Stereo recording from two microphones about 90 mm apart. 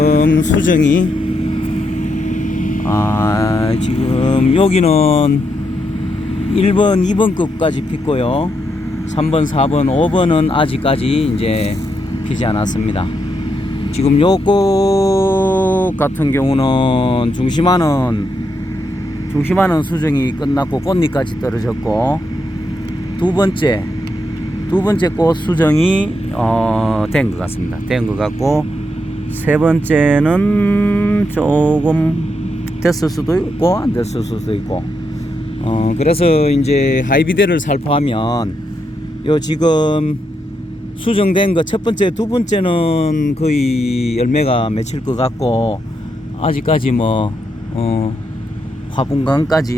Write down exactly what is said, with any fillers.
지금 수정이 아 지금 여기는 일 번, 이 번 끝까지 폈고요. 삼 번, 사 번, 오 번은 아직까지 이제 피지 않았습니다. 지금 요꽃 같은 경우는 중심화는 중심화는 수정이 끝났고 꽃잎까지 떨어졌고, 두 번째 두 번째 꽃 수정이 어, 된 것 같습니다. 된 것 같고, 세 번째는 조금 됐을 수도 있고 안 됐을 수도 있고, 어, 그래서 이제 하이비대를 살포하면 요 지금 수정된 거 첫 번째, 두 번째는 거의 열매가 맺힐 것 같고, 아직까지 뭐 어, 화분간까지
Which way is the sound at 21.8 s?
40° left (ahead or behind).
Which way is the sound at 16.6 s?
60° left (ahead or behind).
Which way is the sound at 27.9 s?
5° right (ahead or behind).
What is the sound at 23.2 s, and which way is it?
Speech, 55° left (ahead or behind).